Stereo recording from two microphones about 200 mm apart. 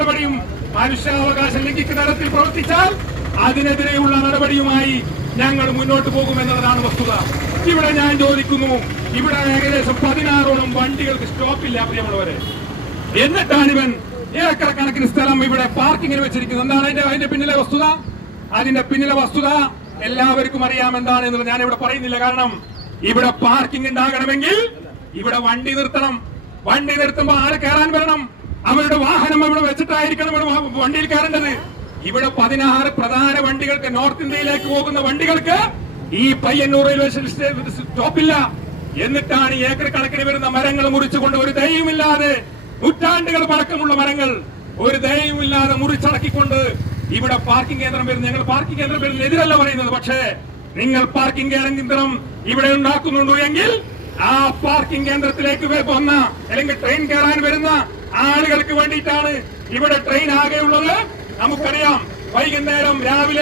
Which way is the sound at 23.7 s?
50° left (ahead or behind).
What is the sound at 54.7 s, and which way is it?
A man's voice, 50° left (ahead or behind).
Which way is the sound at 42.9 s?
50° left (ahead or behind).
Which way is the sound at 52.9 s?
55° left (ahead or behind).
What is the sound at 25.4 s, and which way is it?
A man's voice, 50° left (ahead or behind).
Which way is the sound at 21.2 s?
50° left (ahead or behind).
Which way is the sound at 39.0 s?
55° left (ahead or behind).